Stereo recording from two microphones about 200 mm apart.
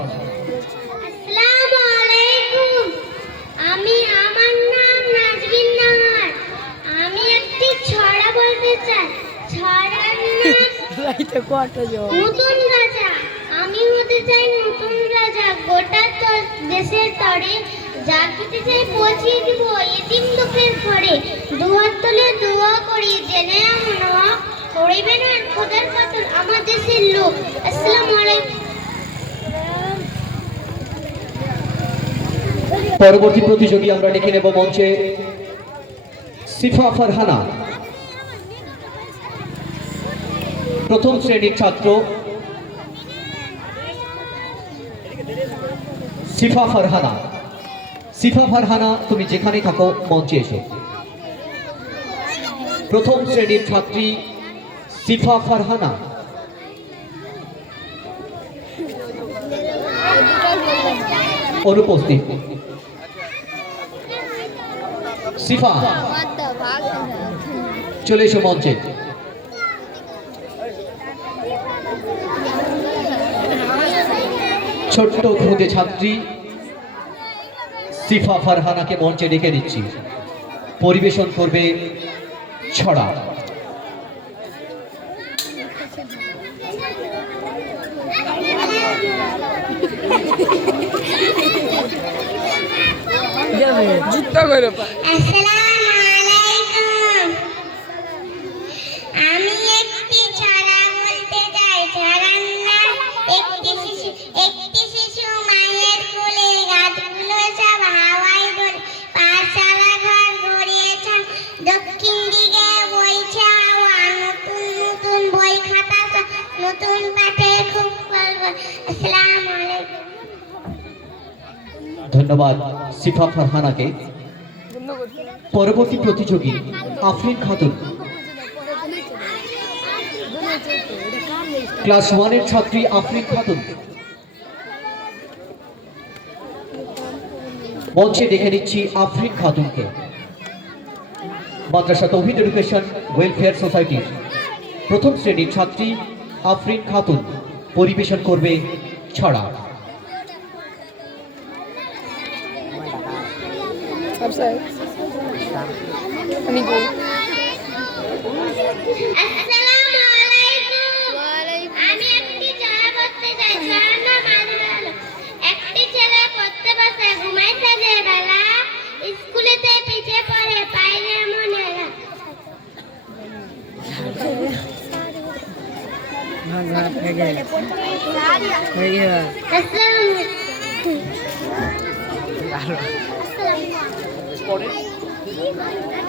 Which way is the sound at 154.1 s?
5° left (ahead or behind).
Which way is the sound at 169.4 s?
30° right (ahead or behind).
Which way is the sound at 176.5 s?
65° right (ahead or behind).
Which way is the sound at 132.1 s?
35° right (ahead or behind).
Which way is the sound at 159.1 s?
30° right (ahead or behind).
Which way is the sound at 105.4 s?
30° right (ahead or behind).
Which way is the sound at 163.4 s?
30° right (ahead or behind).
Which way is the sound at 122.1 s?
30° right (ahead or behind).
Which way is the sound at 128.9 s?
55° left (ahead or behind).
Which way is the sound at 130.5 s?
55° left (ahead or behind).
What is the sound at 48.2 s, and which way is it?
Speech, 35° right (ahead or behind).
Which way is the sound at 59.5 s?
55° left (ahead or behind).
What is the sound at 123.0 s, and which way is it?
A man's voice, 35° right (ahead or behind).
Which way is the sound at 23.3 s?
30° right (ahead or behind).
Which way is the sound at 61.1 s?
30° right (ahead or behind).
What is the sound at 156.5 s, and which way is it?
A child's voice, 5° left (ahead or behind).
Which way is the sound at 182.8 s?
55° left (ahead or behind).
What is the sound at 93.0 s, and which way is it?
Chatter, 55° left (ahead or behind).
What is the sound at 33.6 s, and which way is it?
A man's voice, 35° right (ahead or behind).